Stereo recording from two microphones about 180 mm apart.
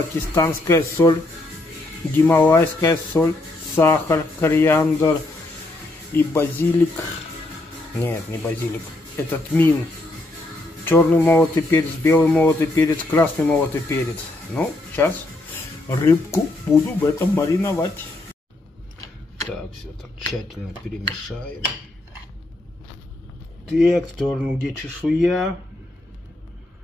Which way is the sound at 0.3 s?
15° left (ahead or behind).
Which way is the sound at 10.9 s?
10° left (ahead or behind).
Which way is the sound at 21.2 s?
Centre (ahead or behind).